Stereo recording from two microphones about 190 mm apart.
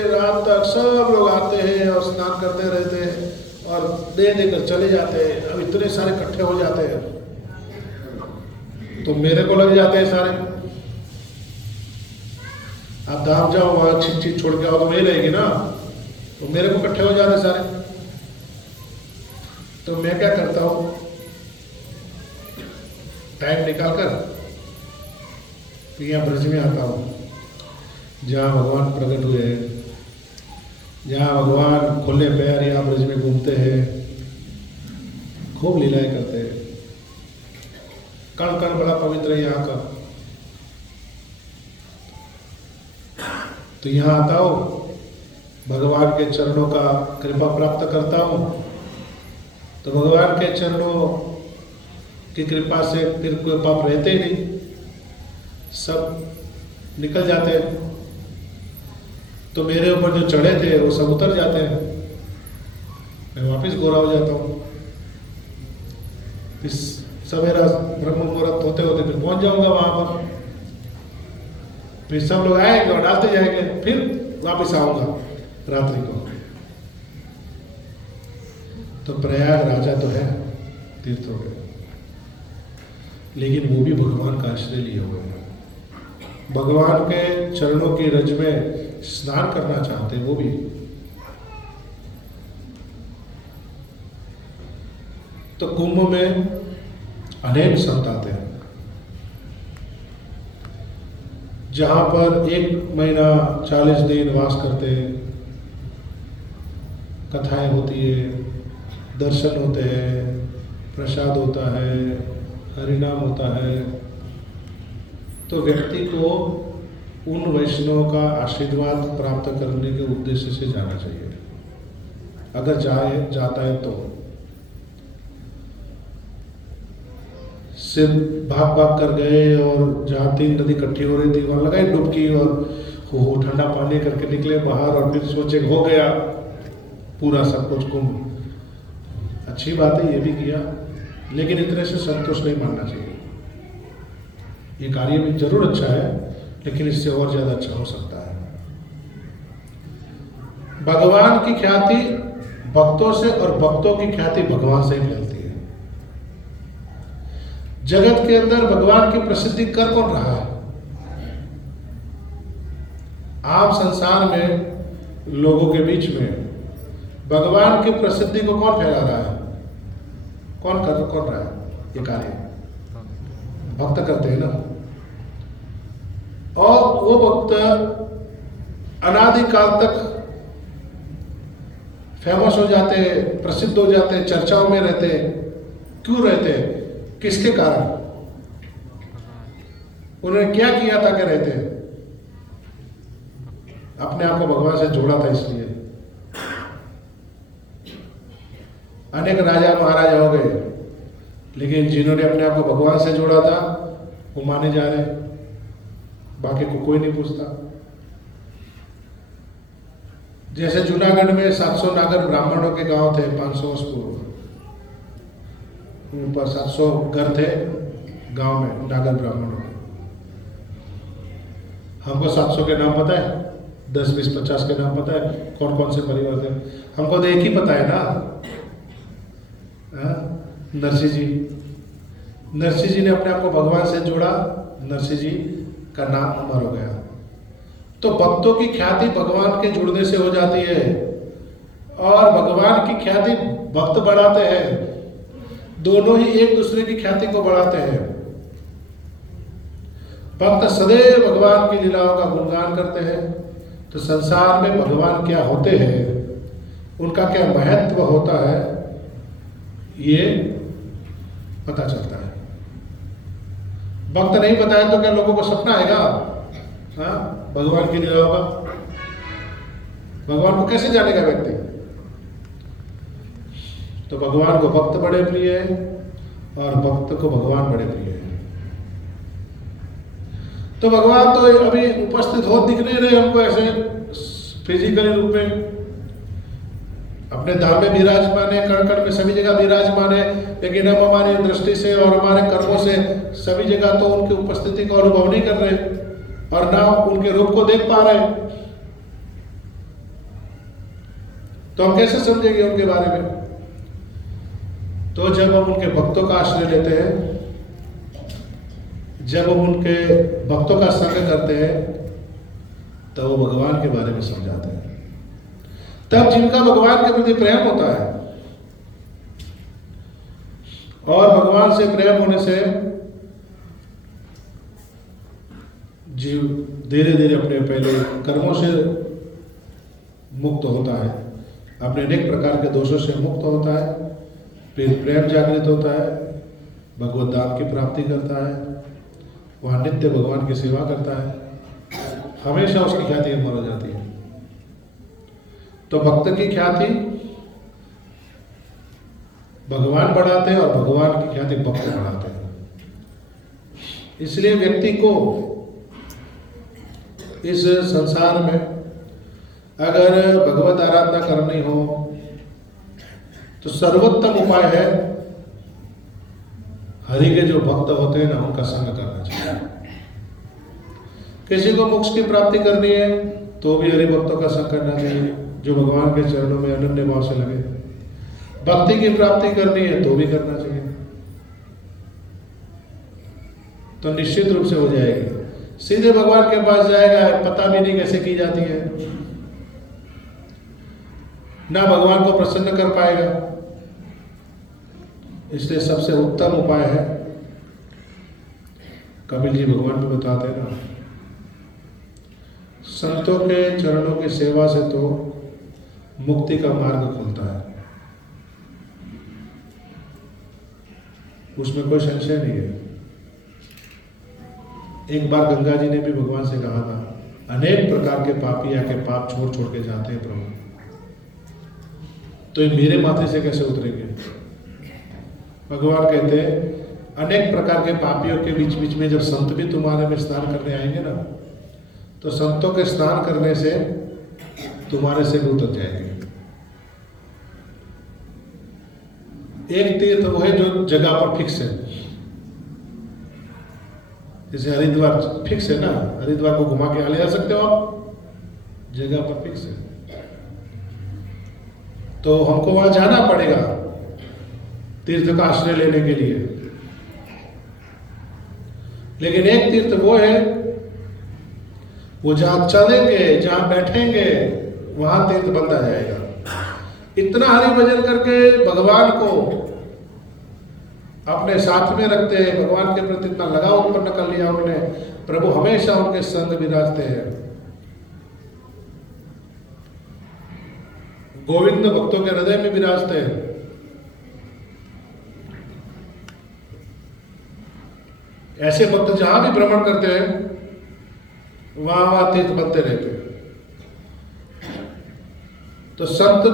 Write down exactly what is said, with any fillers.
रात तक सब लोग आते हैं और स्नान करते रहते हैं और दे देकर चले जाते हैं। अब इतने सारे इकट्ठे हो जाते हैं तो मेरे को लग जाते हैं सारे। आप धाम जाओ वहां चीज चीज छोड़ के आओ तो नहीं रहेगी ना, तो मेरे को इकट्ठे हो जाते सारे। तो मैं क्या करता हूं, टाइम निकाल कर यहाँ ब्रज में आता हूँ जहाँ भगवान प्रकट हुए हैं, जहाँ भगवान खुले पैर यहाँ ब्रज में घूमते हैं, खूब लीलाएं करते हैं। कण कण बड़ा पवित्र है यहाँ का। तो यहाँ आता हूँ, भगवान के चरणों का कृपा प्राप्त करता हूँ। तो भगवान के चरणों की कृपा से फिर कोई पाप रहते ही नहीं, सब निकल जाते हैं। तो मेरे ऊपर जो चढ़े थे वो सब उतर जाते हैं, मैं वापस गोरा हो जाता हूँ। इस सवेरा ब्रह्म मुहूर्त होते होते फिर पहुंच जाऊंगा वहां पर। फिर सब लोग आएंगे और डालते जाएंगे, फिर वापस आऊंगा रात्रि को। तो प्रयाग राजा तो है तीर्थों के, लेकिन वो भी भगवान का आश्रय लिए हुए हैं। भगवान के चरणों की रज में स्नान करना चाहते हैं वो भी। तो कुंभ में अनेक संत आते हैं, जहां पर एक महीना चालीस दिन वास करते हैं, कथाएं होती है, दर्शन होते हैं, प्रसाद होता है, हरिनाम होता है। तो व्यक्ति को उन वैष्णवों का आशीर्वाद प्राप्त करने के उद्देश्य से जाना चाहिए, अगर जाए जाता है तो। सिर्फ भाग भाग कर गए और जहाँ तीन नदी इकट्ठी हो रही थी वहां लगाई डुबकी और हो ठंडा पानी करके निकले बाहर और फिर सोचे हो गया पूरा सब कुछ कुंभ। अच्छी बात है, ये भी किया, लेकिन इतने से संतोष नहीं मानना चाहिए। ये कार्य भी जरूर अच्छा है, लेकिन इससे और ज्यादा अच्छा हो सकता है। भगवान की ख्याति भक्तों से और भक्तों की ख्याति भगवान से ही फैलती है। जगत के अंदर भगवान की प्रसिद्धि कर कौन रहा है? आम संसार में लोगों के बीच में भगवान की प्रसिद्धि को कौन फैला रहा है? कौन कर कौन रहा है ये कार्य? भक्त करते हैं ना। और वो भक्त अनादिकाल तक फेमस हो जाते हैं, प्रसिद्ध हो जाते हैं, चर्चाओं में रहते हैं। क्यों रहते हैं? किसके कारण? उन्होंने क्या किया था कि रहते हैं? अपने आप को भगवान से जोड़ा था, इसलिए। अनेक राजा महाराजा हो गए, लेकिन जिन्होंने अपने आप को भगवान से जोड़ा था वो माने जा रहे, बाकी को कोई नहीं पूछता। जैसे जूनागढ़ में सात सौ नागर ब्राह्मणों के गांव थे, पाँच सौ वर्ष पूर्व। उन पर सात सौ घर थे गांव में, नागर ब्राह्मणों के। हमको सात सौ के नाम पता है, दस बीस पचास के नाम पता है, कौन कौन से परिवार थे? हमको तो एक ही पता है ना, नरसिंह जी। नरसिंह जी ने अपने आप को भगवान से जोड़ा, नरसिंह जी का नाम अमर हो गया। तो भक्तों की ख्याति भगवान के जुड़ने से हो जाती है, और भगवान की ख्याति भक्त बढ़ाते हैं। दोनों ही एक दूसरे की ख्याति को बढ़ाते हैं। भक्त सदैव भगवान की लीलाओं का गुणगान करते हैं। तो संसार में भगवान क्या होते हैं, उनका क्या महत्व होता है, ये पता चलता है। भक्त नहीं बताए तो क्या लोगों को सपना आएगा हाँ भगवान की लीलाओं का? भगवान को कैसे जानेगा व्यक्ति? तो भगवान को भक्त बड़े प्रिय है और भक्त को भगवान बड़े प्रिय है। तो भगवान तो अभी उपस्थित हो दिख नहीं रहे हमको ऐसे फिजिकली रूप में, अपने धाम में विराजमान है, कण कण में सभी जगह विराजमान है, लेकिन हम हमारी दृष्टि से और हमारे कर्मों से सभी जगह तो उनकी उपस्थिति का अनुभव नहीं कर रहे और ना उनके रूप को देख पा रहे। तो हम कैसे समझेंगे उनके बारे में? तो जब हम उनके भक्तों का आश्रय लेते हैं, जब हम उनके भक्तों का संग करते हैं, तो वो भगवान के बारे में समझाते हैं। तब जिनका भगवान के प्रति प्रेम होता है और भगवान से प्रेम होने से जीव धीरे धीरे अपने पहले कर्मों से मुक्त होता है, अपने अनेक प्रकार के दोषों से मुक्त होता है, फिर प्रेम जागृत होता है, भगवत धाम की प्राप्ति करता है, वहाँ नित्य भगवान की सेवा करता है, हमेशा उसकी ख्याति अमर हो जाती है। तो भक्त की ख्याति भगवान बढ़ाते हैं और भगवान की ख्याति भक्त बढ़ाते हैं। इसलिए व्यक्ति को इस संसार में अगर भगवत आराधना करनी हो तो सर्वोत्तम उपाय है हरि के जो भक्त होते हैं ना उनका संग करना चाहिए। किसी को मोक्ष की प्राप्ति करनी है तो भी हरि भक्तों का संग करना चाहिए जो भगवान के चरणों में अनन्य भाव से लगे। भक्ति की प्राप्ति करनी है तो भी करना चाहिए, तो निश्चित रूप से हो जाएगी। सीधे भगवान के पास जाएगा, पता भी नहीं कैसे की जाती है, ना भगवान को प्रसन्न कर पाएगा। इसलिए सबसे उत्तम उपाय है, कपिल जी भगवान को बताते हैं ना, संतों के चरणों की सेवा से तो मुक्ति का मार्ग खुलता है, उसमें कोई संशय नहीं है। एक बार गंगा जी ने भी भगवान से कहा था, अनेक प्रकार के पापी आके पाप छोड़ छोड़ के जाते हैं प्रभु, तो ये मेरे माथे से कैसे उतरेंगे? भगवान कहते हैं अनेक प्रकार के पापियों के बीच बीच में जब संत भी तुम्हारे में स्नान करने आएंगे ना, तो संतों के स्नान करने से तुम्हारे से भी उतर जाएंगे। एक तीर्थ वो है जो जगह पर फिक्स है, जैसे हरिद्वार फिक्स है ना, हरिद्वार को घुमा के ले जा सकते हो आप, जगह पर फिक्स है। तो हमको वहां जाना पड़ेगा तीर्थ का आश्रय लेने के लिए, लेकिन एक तीर्थ वो है वो जहां चलेंगे, जहां बैठेंगे, वहां तीर्थ बनता जाएगा। इतना हरि भजन करके भगवान को अपने साथ में रखते हैं, भगवान के प्रति इतना लगाव उत्पन्न कर लिया उन्होंने, प्रभु हमेशा उनके संग विराजते हैं। गोविंद भक्तों के हृदय में विराजते हैं। ऐसे भक्त जहां भी भ्रमण करते हैं वहां वहां तीर्थ बनते रहते हैं। तो संत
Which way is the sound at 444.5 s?
60° left (ahead or behind).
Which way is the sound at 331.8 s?
55° left (ahead or behind).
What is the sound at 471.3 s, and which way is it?
Speech, 55° left (ahead or behind).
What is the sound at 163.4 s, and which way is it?
A man's voice, 55° left (ahead or behind).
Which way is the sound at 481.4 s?
60° left (ahead or behind).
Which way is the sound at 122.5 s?
55° left (ahead or behind).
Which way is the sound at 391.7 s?
55° left (ahead or behind).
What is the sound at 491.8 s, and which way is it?
A man's voice, 55° left (ahead or behind).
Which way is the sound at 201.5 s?
60° left (ahead or behind).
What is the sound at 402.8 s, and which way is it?
A man's voice, 55° left (ahead or behind).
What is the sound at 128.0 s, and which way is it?
Mantra, 60° left (ahead or behind).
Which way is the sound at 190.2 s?
55° left (ahead or behind).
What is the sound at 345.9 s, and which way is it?
A man's voice, 55° left (ahead or behind).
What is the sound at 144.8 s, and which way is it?
A man's voice, 55° left (ahead or behind).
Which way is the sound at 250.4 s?
55° left (ahead or behind).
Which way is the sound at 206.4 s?
55° left (ahead or behind).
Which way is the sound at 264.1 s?
55° left (ahead or behind).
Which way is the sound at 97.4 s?
55° left (ahead or behind).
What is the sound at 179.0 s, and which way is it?
A man's voice, 55° left (ahead or behind).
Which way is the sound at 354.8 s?
55° left (ahead or behind).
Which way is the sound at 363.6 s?
55° left (ahead or behind).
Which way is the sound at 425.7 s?
55° left (ahead or behind).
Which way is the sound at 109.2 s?
55° left (ahead or behind).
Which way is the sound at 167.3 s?
55° left (ahead or behind).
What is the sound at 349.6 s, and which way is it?
A man's voice, 55° left (ahead or behind).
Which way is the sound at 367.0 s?
55° left (ahead or behind).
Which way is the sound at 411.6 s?
55° left (ahead or behind).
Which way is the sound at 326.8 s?
55° left (ahead or behind).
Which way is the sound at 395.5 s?
55° left (ahead or behind).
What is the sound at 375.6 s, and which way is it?
A man's voice, 60° left (ahead or behind).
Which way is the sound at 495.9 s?
55° left (ahead or behind).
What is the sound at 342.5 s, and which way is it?
A man's voice, 60° left (ahead or behind).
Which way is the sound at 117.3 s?
55° left (ahead or behind).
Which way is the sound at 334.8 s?
60° left (ahead or behind).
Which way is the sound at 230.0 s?
60° left (ahead or behind).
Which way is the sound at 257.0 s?
60° left (ahead or behind).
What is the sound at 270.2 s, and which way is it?
A man's voice, 60° left (ahead or behind).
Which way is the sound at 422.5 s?
55° left (ahead or behind).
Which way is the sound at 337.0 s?
55° left (ahead or behind).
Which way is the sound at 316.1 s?
55° left (ahead or behind).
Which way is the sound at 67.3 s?
60° left (ahead or behind).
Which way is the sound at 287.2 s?
55° left (ahead or behind).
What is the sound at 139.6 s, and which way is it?
Mantra, 55° left (ahead or behind).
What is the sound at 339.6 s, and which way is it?
A man's voice, 55° left (ahead or behind).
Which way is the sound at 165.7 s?
60° left (ahead or behind).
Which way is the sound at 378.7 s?
60° left (ahead or behind).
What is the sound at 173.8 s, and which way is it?
A man's voice, 55° left (ahead or behind).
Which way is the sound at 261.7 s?
55° left (ahead or behind).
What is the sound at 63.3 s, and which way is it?
A man's voice, 60° left (ahead or behind).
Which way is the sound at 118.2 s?
55° left (ahead or behind).